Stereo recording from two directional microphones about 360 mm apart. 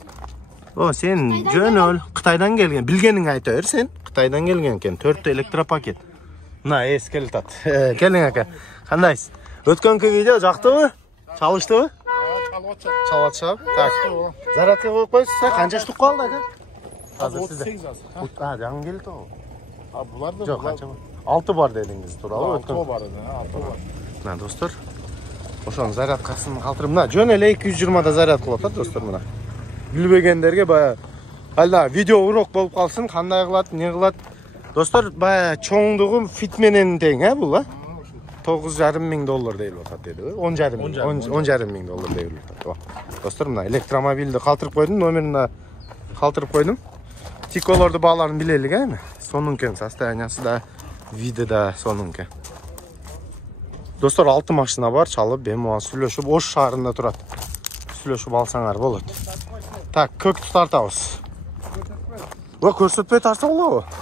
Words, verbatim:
O, sen Jönol Xitoydan kelgan. Bilganingni aytaver sen. Xitoydan kelgan ekan. to'rtta elektropaket. Na, eskeltat. Keling aka. Qandaysiz? O'tgan kun video yoqdimi? Chalishdi-mi? Chalyapti. Tak. Zaratga qo'yib qo'ysiz. Qancha shtuk qoldi aka? Hozir sizda. Ha, yangi keldi o. Ha, bularda yo'q, qancha bor? olti bor dedingiz, to'g'rimi? O'tgan bor edi, olti bor. Mana do'stlar, o'shani zarat qasini qaltirib, mana Jönol ikki yuz yigirma da zarat qilyapti do'stlar mana. Bilmaganlarga baya halla video urok bo'lib qolsin, qanday qiladi, ne qiladi. Do'stlar, baya cho'nglig'i fitmenen teng, ha bu la? to'qqiz yarim ming dollar deyilyapti dedi. o'n yarim ming, o'n yarim ming dollar deyilyapti. Do'stlar, mana elektromobilni qaltirib qo'ydim, nomerini qaltirib qo'ydim. Tikolarni bağlarını bilelik, ha? Sonunken sostoyaniyasi da videoda sonunken. Do'stlar, olti mashina bor, chalib, bemalol suylashib, O'sh shahrida turadi. Suylashib olsanglar bo'ladi. Tak, ko'k tutartamiz. Va ko'rsatmay tarsa bo'ladi.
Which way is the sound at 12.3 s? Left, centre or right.
Left.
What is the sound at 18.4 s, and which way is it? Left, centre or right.
Speech, centre.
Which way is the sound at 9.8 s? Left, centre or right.
Centre.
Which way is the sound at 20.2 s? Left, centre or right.
Centre.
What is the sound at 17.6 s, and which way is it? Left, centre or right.
Speech, centre.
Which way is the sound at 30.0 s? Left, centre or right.
Centre.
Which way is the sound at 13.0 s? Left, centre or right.
Centre.